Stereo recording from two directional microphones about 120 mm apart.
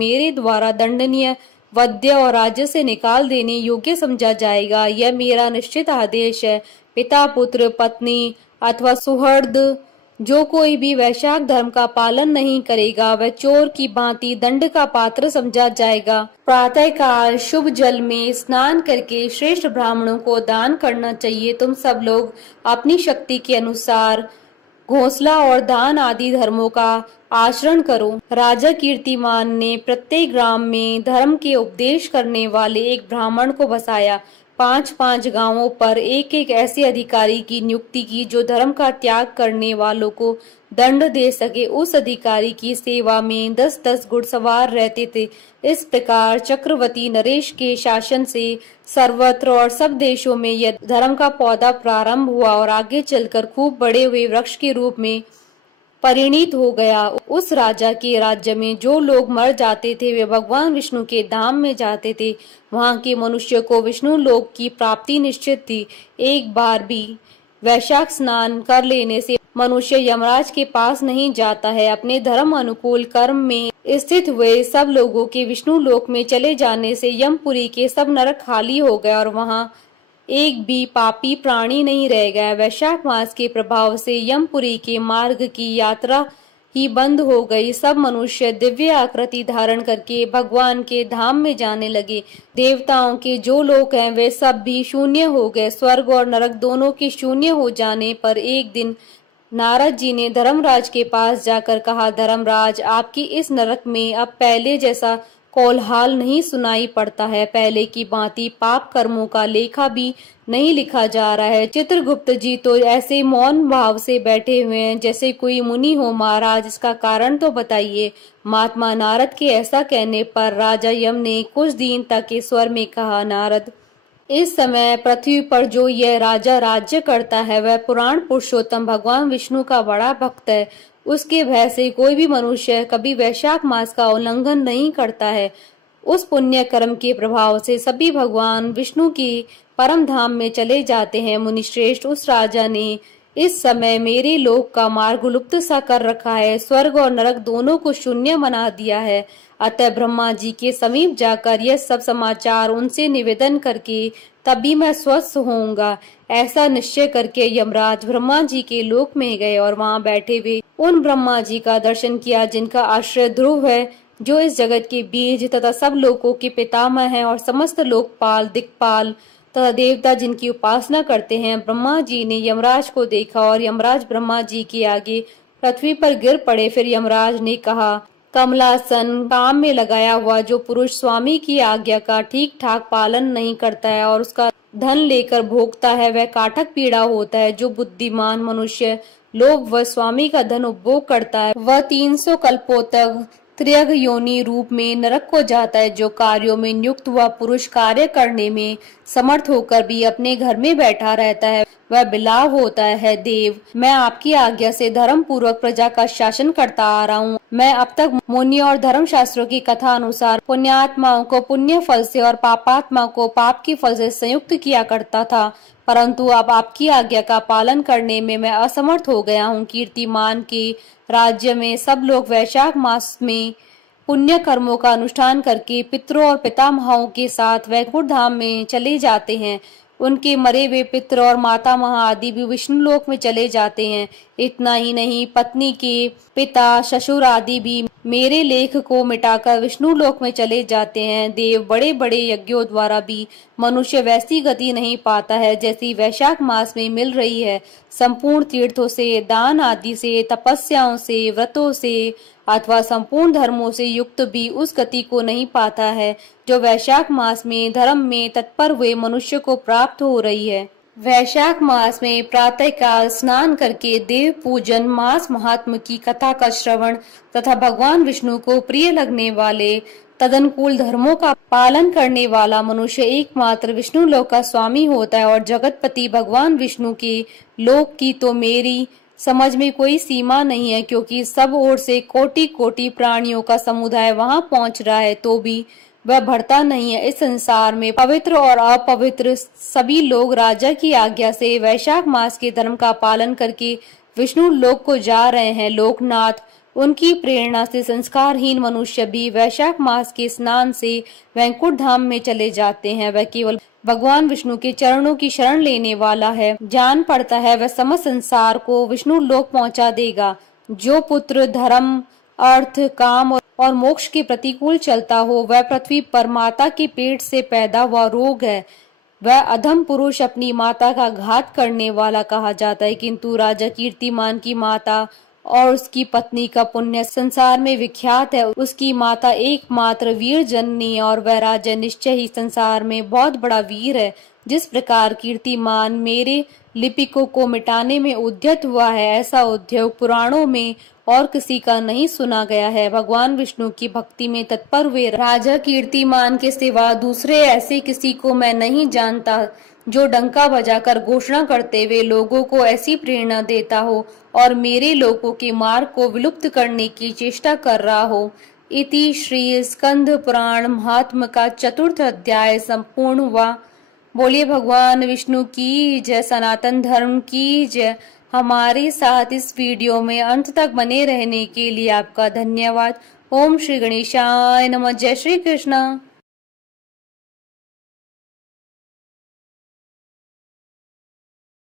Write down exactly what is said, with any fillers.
मेरे द्वारा दंडनीय वध्य और राज्य से निकाल देने योग्य समझा जाएगा, यह मेरा निश्चित आदेश है। पिता, पुत्र, पत्नी अथवा सुहृद जो कोई भी वैशाख धर्म का पालन नहीं करेगा वह चोर की भांति दंड का पात्र समझा जाएगा। प्रातः काल शुभ जल में स्नान करके श्रेष्ठ ब्राह्मणों को दान करना चाहिए। तुम सब लोग अपनी शक्ति के अनुसार घोंसला और दान आदि धर्मों का आचरण करो। राजा कीर्तिमान ने प्रत्येक ग्राम में धर्म के उपदेश करने वाले एक ब्राह्मण को बसाया। पांच पांच गांवों पर एक एक ऐसे अधिकारी की नियुक्ति की जो धर्म का त्याग करने वालों को दंड दे सके। उस अधिकारी की सेवा में दस दस घुड़सवार रहते थे। इस प्रकार चक्रवर्ती नरेश के शासन से सर्वत्र और सब देशों में यह धर्म का पौधा प्रारंभ हुआ और आगे चलकर खूब बड़े हुए वृक्ष के रूप में परिणित हो गया। उस राजा के राज्य में जो लोग मर जाते थे वे भगवान विष्णु के धाम में जाते थे। वहां के मनुष्य को विष्णु लोक की प्राप्ति निश्चित थी। एक बार भी वैशाख स्नान कर लेने से मनुष्य यमराज के पास नहीं जाता है। अपने धर्म अनुकूल कर्म में स्थित हुए सब लोगों के विष्णु लोक में चले जाने से यमपुरी के सब नरक खाली हो गए और वहां एक भी पापी प्राणी नहीं रह गया। वैशाख मास के प्रभाव से यमपुरी के मार्ग की यात्रा ही बंद हो गई। सब मनुष्य दिव्य आकृति धारण करके भगवान के धाम में जाने लगे। देवताओं के जो लोक हैं वे सब भी शून्य हो गए। स्वर्ग और नरक दोनों के शून्य हो जाने पर एक दिन नारद जी ने धर्मराज के पास जाकर कहा, धर्मराज, आपकी इस नरक में अब पहले जैसा कोलाहल नहीं सुनाई पड़ता है। पहले की भांति पाप कर्मों का लेखा भी नहीं लिखा जा रहा है। चित्रगुप्त जी तो ऐसे मौन भाव से बैठे हुए हैं जैसे कोई मुनि हो। महाराज, इसका कारण तो बताइए। महात्मा नारद के ऐसा कहने पर राजा यम ने कुछ दिन तक के स्वर में कहा, नारद, इस समय पृथ्वी पर जो यह राजा राज्य करता है वह पुराण पुरुषोत्तम भगवान विष्णु का बड़ा भक्त है। उसके भय से कोई भी मनुष्य कभी वैशाख मास का उल्लंघन नहीं करता है। उस पुण्य कर्म के प्रभाव से सभी भगवान विष्णु की परम धाम में चले जाते हैं। मुनिश्रेष्ठ, उस राजा ने इस समय मेरे लोक का मार्ग लुप्त सा कर रखा है। स्वर्ग और नरक दोनों को शून्य बना दिया है। अतः ब्रह्मा जी के समीप जाकर यह सब समाचार उनसे निवेदन करके तभी मैं स्वस्थ होऊंगा। ऐसा निश्चय करके यमराज ब्रह्मा जी के लोक में गए और वहां बैठे हुए उन ब्रह्मा जी का दर्शन किया जिनका आश्रय ध्रुव है, जो इस जगत के बीज तथा सब लोकों के पितामह हैं और समस्त लोकपाल, दिक्पाल तथा देवता जिनकी उपासना करते हैं। ब्रह्मा जी ने यमराज को देखा और यमराज ब्रह्मा जी के आगे पृथ्वी पर गिर पड़े। फिर यमराज ने कहा, कमलासन काम में लगाया हुआ जो पुरुष स्वामी की आज्ञा का ठीक ठाक पालन नहीं करता है और उसका धन लेकर भोगता है वह काटक पीड़ा होता है। जो बुद्धिमान मनुष्य लोभ व स्वामी का धन उपभोग करता है वह तीन सौ कल्पों तक त्रियग योनि रूप में नरक को जाता है। जो कार्यों में नियुक्त हुआ पुरुष कार्य करने में समर्थ होकर भी अपने घर में बैठा रहता है वह बिलाव होता है। देव, मैं आपकी आज्ञा से धर्म पूर्वक प्रजा का शासन करता आ रहा हूँ। मैं अब तक मुनि और धर्म शास्त्रों की कथा अनुसार पुण्यात्माओं को पुण्य फल से और पापात्मा को पाप की फल से संयुक्त किया करता था, परंतु अब आपकी आज्ञा का पालन करने में मैं असमर्थ हो गया हूँ। कीर्तिमान के राज्य में सब लोग वैशाख मास में पुण्य कर्मों का अनुष्ठान करके पितरों और पितामहों के साथ वैकुंठ धाम में चले जाते हैं। उनके मरे हुए पितर और माता महा आदि भी विष्णु लोक में चले जाते हैं। इतना ही नहीं, पत्नी के पिता ससुर आदि भी मेरे लेख को मिटाकर विष्णु लोक में चले जाते हैं। देव, बड़े बड़े यज्ञों द्वारा भी मनुष्य वैसी गति नहीं पाता है जैसी वैशाख मास में मिल रही है। संपूर्ण तीर्थों से, दान आदि से, तपस्याओं से, व्रतों से अथवा संपूर्ण धर्मों से युक्त भी उस गति को नहीं पाता है जो वैशाख मास में धर्म में तत्पर हुए मनुष्य को प्राप्त हो रही है। वैशाख मास में प्रातः काल स्नान करके देव पूजन, मास महात्म की कथा का श्रवण तथा भगवान विष्णु को प्रिय लगने वाले तदनुकूल धर्मों का पालन करने वाला मनुष्य एकमात्र विष्णु लोक का स्वामी होता है और जगतपति भगवान विष्णु के लोक की तो मेरी समझ में कोई सीमा नहीं है, क्योंकि सब ओर से कोटि कोटि प्राणियों का समुदाय वहां पहुंच रहा है तो भी वह बढ़ता नहीं है। इस संसार में पवित्र और अपवित्र सभी लोग राजा की आज्ञा से वैशाख मास के धर्म का पालन करके विष्णु लोक को जा रहे हैं। लोकनाथ, उनकी प्रेरणा से संस्कारहीन मनुष्य भी वैशाख मास के स्नान से वैकुंठ धाम में चले जाते हैं। वह केवल भगवान विष्णु के चरणों की शरण लेने वाला है। जान पड़ता है वह समस्त संसार को विष्णु लोक पहुंचा देगा। जो पुत्र धर्म, अर्थ, काम और मोक्ष के प्रतिकूल चलता हो वह पृथ्वी पर माता के पेट से पैदा हुआ रोग है। वह अधम पुरुष अपनी माता का घात करने वाला कहा जाता है, किंतु राजा कीर्तिमान की माता और उसकी पत्नी का पुण्य संसार में विख्यात है। उसकी माता एकमात्र वीर जननी और वह राजा निश्चय ही संसार में बहुत बड़ा वीर है। जिस प्रकार कीर्तिमान मेरे लिपिकों को मिटाने में उद्यत हुआ है, ऐसा उद्योग पुराणों में और किसी का नहीं सुना गया है। भगवान विष्णु की भक्ति में तत्पर हुए राजा कीर्तिमान के सिवा दूसरे ऐसे किसी को मैं नहीं जानता जो डंका बजाकर घोषणा करते हुए लोगों को ऐसी प्रेरणा देता हो और मेरे लोगों के मार्ग को विलुप्त करने की चेष्टा कर रहा हो। इति श्री स्कंद पुराण महात्म का चतुर्थ अध्याय संपूर्ण हुआ। बोलिए भगवान विष्णु की जय, सनातन धर्म की जय। हमारे साथ इस वीडियो में अंत तक बने रहने के लिए आपका धन्यवाद। ओम श्री गणेशाय नमः। जय श्री कृष्ण।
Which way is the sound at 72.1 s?
50° left (ahead or behind).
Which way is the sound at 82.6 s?
50° left (ahead or behind).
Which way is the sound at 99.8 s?
40° left (ahead or behind).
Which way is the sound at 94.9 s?
40° left (ahead or behind).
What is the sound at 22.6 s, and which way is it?
A woman's voice, 15° left (ahead or behind).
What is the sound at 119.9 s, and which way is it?
Speech, 15° left (ahead or behind).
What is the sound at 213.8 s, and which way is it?
A woman's voice, 40° left (ahead or behind).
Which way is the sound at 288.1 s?
45° left (ahead or behind).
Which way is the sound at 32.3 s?
20° left (ahead or behind).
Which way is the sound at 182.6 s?
25° left (ahead or behind).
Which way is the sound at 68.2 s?
20° left (ahead or behind).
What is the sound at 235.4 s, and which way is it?
Speech, 45° left (ahead or behind).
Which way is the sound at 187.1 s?
45° left (ahead or behind).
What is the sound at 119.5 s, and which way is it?
A woman's voice, 40° left (ahead or behind).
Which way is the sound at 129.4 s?
45° left (ahead or behind).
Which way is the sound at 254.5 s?
40° left (ahead or behind).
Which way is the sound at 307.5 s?
45° left (ahead or behind).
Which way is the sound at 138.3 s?
20° left (ahead or behind).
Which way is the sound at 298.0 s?
15° left (ahead or behind).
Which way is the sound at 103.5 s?
30° left (ahead or behind).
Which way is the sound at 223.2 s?
25° left (ahead or behind).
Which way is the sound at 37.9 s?
55° left (ahead or behind).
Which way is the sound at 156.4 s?
40° left (ahead or behind).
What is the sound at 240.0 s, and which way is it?
A woman's voice, 45° left (ahead or behind).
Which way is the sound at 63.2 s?
50° left (ahead or behind).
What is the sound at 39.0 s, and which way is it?
Speech, 50° left (ahead or behind).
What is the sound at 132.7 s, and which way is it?
Speech, 20° left (ahead or behind).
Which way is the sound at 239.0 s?
30° left (ahead or behind).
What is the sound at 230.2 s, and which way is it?
Speech, 15° left (ahead or behind).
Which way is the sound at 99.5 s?
20° left (ahead or behind).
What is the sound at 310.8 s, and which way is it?
Speech, 50° left (ahead or behind).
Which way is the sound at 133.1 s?
40° left (ahead or behind).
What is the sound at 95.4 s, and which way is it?
A woman's voice, 45° left (ahead or behind).